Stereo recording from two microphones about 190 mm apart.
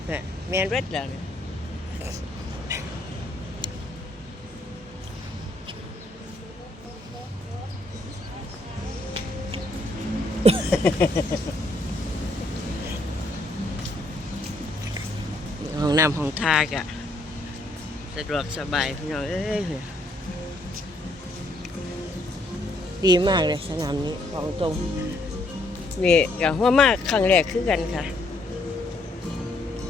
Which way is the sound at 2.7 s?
15° right (ahead or behind).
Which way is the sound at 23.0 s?
20° right (ahead or behind).